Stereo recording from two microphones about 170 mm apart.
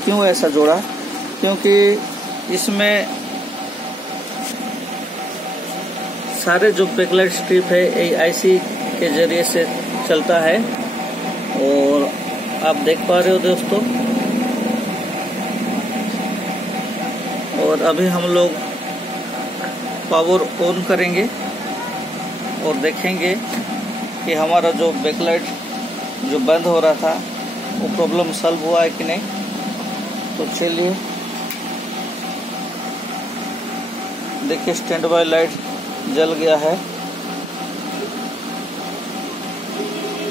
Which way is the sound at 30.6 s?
20° right (ahead or behind).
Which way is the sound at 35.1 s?
Centre (ahead or behind).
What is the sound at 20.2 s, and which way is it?
Speech, centre (ahead or behind).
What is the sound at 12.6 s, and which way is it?
Speech, centre (ahead or behind).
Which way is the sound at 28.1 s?
5° left (ahead or behind).